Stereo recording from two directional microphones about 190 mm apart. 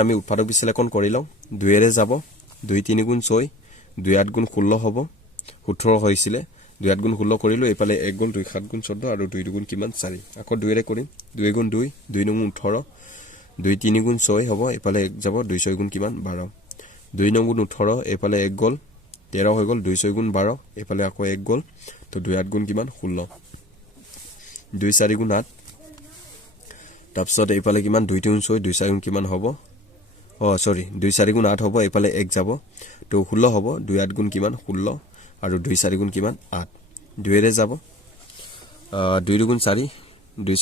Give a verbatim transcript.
আমি উৎপাদক বিশ্লেষণ কৰি লওঁ দুইৰে যাব দুই তিনি গুণ ছয় দুই আঠ গুণ ষোল্ল হ'ব ওঠৰ হৈছিলে দুই আঠ গুণ ষোল্ল কৰিলো এফালে এক গুণ দুই সাত গুণ চৈধ্য আৰু দুই দুগুণ কিমান চাৰি আকৌ দুইৰে কৰিম দুই গুণ দুই দুই নং ওঠৰ দুই তিনি গুণ ছয় হ'ব এফালে এক যাব দুই ছয় গুণ কিমান বাৰ দুই নং গুণ ওঠৰ এফালে এক গল তেৰ হৈ গল দুই ছয় গুণ বাৰ এফালে আকৌ এক গল তো দুই আঠ গুণ কিমান ষোল্ল দুই চাৰি গুণ আঠ তাৰপিছত এফালে কিমান দুই তিনি ছয় দুই চাৰি গুণ কিমান হ'ব অ সৰি দুই চাৰি গুণ আঠ হ'ব এফালে এক যাব তো ষোল্ল হ'ব দুই আঠ গুণ কিমান ষোল্ল আৰু দুই চাৰি গুণ কিমান আঠ দুইৰে যাব দুই দুগুণ চাৰি দুই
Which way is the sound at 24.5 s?
45° left (ahead or behind).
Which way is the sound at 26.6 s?
40° left (ahead or behind).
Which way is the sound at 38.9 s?
25° left (ahead or behind).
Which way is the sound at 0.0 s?
40° left (ahead or behind).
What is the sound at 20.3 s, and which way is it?
Speech, 40° left (ahead or behind).